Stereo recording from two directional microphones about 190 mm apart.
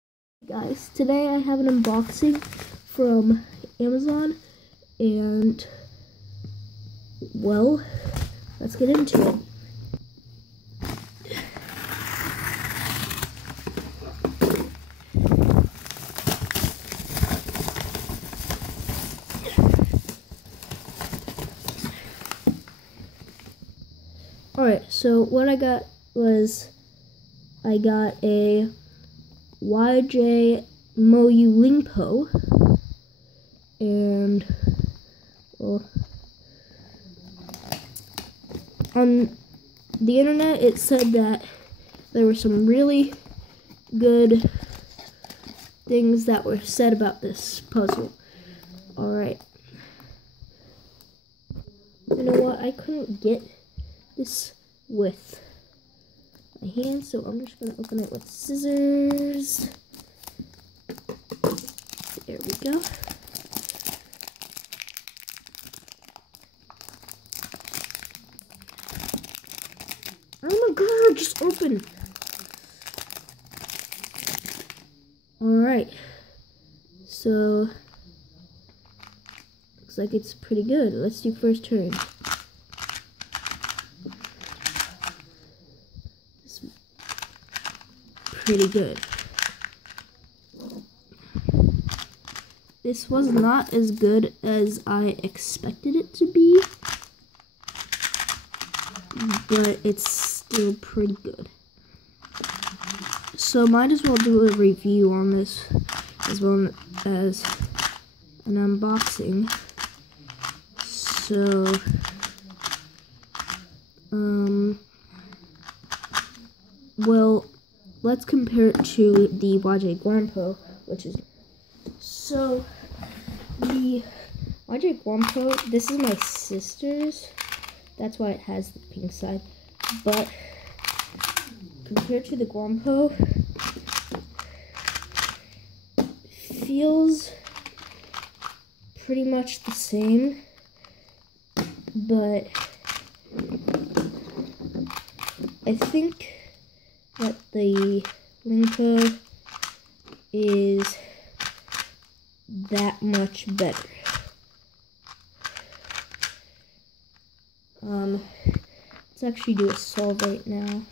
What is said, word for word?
Guys, today I have an unboxing from Amazon, and well, let's get into it. Alright, so what I got was, I got a Y J Moyu Lingpo, and, well, on the internet it said that there were some really good things that were said about this puzzle. Alright. You know what, I couldn't get this with my hand, so I'm just going to open it with scissors. There we go. Oh my god, just open. Alright, so looks like it's pretty good. Let's do first turn. Pretty good. This was not as good as I expected it to be, but it's still pretty good. So might as well do a review on this as well as an unboxing. So um well, let's compare it to the Y J Guanpo, which is, so the Y J Guanpo, this is my sister's, that's why it has the pink side, but compared to the Guanpo, feels pretty much the same, but I think that the Lingpo is that much better. Um, let's actually do a solve right now.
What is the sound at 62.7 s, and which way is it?
Crumpling, 35° left (ahead or behind).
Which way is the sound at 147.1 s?
30° left (ahead or behind).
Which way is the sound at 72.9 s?
30° left (ahead or behind).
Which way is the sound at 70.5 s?
45° left (ahead or behind).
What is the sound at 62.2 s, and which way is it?
Speech, 25° left (ahead or behind).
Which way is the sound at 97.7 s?
35° left (ahead or behind).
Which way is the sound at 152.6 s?
40° left (ahead or behind).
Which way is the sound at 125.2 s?
25° left (ahead or behind).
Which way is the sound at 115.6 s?
15° left (ahead or behind).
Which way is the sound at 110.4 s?
30° left (ahead or behind).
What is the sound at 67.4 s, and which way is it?
Crumpling, 35° left (ahead or behind).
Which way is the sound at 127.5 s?
35° left (ahead or behind).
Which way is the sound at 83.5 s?
25° left (ahead or behind).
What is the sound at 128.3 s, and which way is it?
Speech, 45° left (ahead or behind).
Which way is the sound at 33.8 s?
35° left (ahead or behind).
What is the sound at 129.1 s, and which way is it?
Speech, 30° left (ahead or behind).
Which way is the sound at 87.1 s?
30° left (ahead or behind).